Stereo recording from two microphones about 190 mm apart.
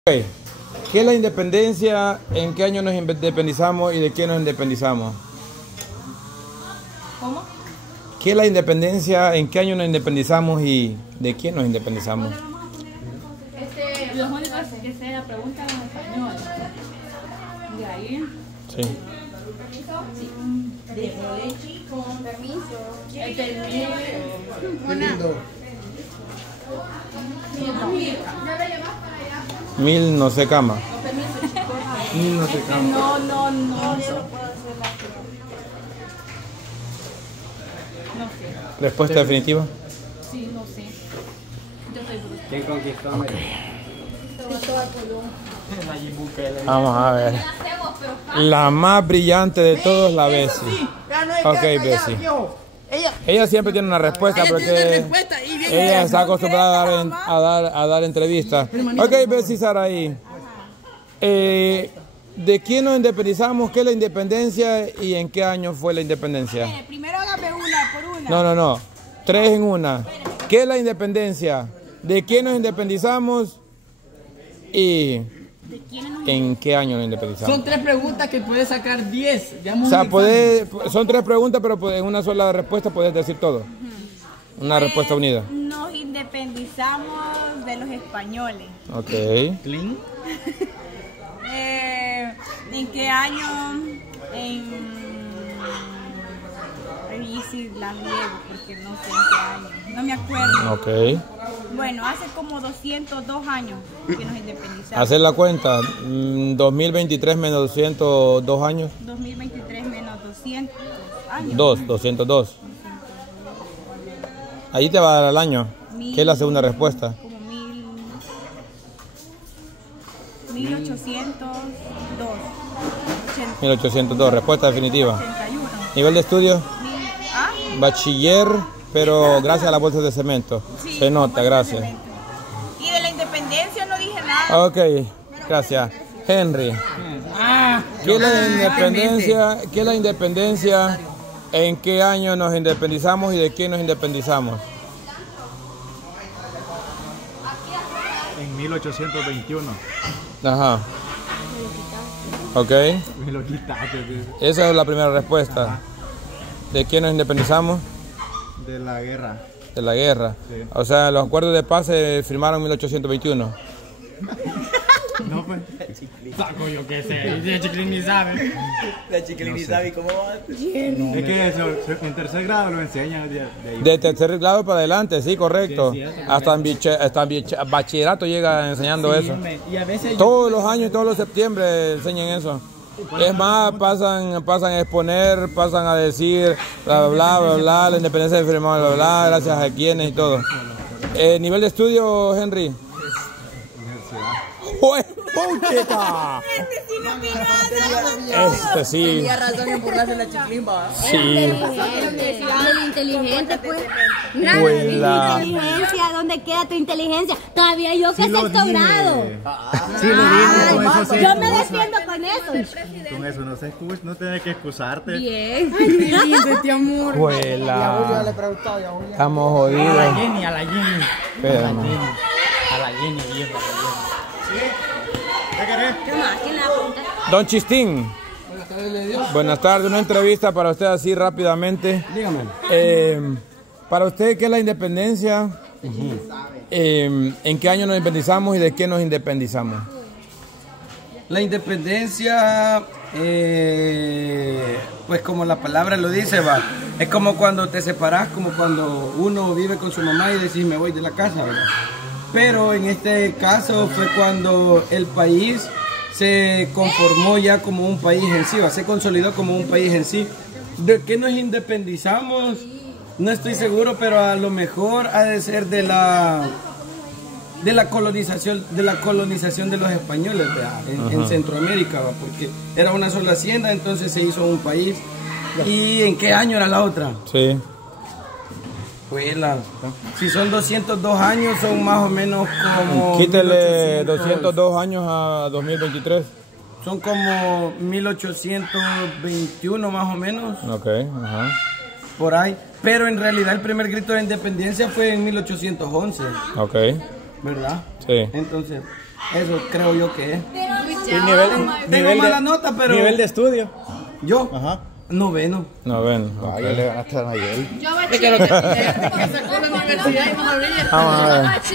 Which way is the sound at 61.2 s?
15° right (ahead or behind).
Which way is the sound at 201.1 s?
20° right (ahead or behind).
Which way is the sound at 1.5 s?
Centre (ahead or behind).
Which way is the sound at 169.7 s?
55° right (ahead or behind).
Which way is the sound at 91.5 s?
10° left (ahead or behind).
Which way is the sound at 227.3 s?
10° right (ahead or behind).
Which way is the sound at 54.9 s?
55° left (ahead or behind).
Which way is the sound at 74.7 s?
20° right (ahead or behind).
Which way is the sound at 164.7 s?
60° right (ahead or behind).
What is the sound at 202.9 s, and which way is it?
Speech, 55° left (ahead or behind).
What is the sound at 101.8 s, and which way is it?
A woman's voice, 10° left (ahead or behind).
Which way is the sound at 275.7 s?
10° left (ahead or behind).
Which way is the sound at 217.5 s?
15° right (ahead or behind).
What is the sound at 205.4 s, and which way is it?
A woman's voice, 15° left (ahead or behind).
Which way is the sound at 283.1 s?
15° right (ahead or behind).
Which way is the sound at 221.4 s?
20° right (ahead or behind).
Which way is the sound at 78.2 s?
45° left (ahead or behind).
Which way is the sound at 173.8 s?
20° right (ahead or behind).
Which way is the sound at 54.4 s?
60° left (ahead or behind).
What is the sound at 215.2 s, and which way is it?
Speech, 60° left (ahead or behind).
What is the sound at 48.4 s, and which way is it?
A man's voice, 15° right (ahead or behind).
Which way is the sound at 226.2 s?
50° right (ahead or behind).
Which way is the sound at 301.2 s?
35° left (ahead or behind).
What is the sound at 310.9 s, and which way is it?
Speech, 15° right (ahead or behind).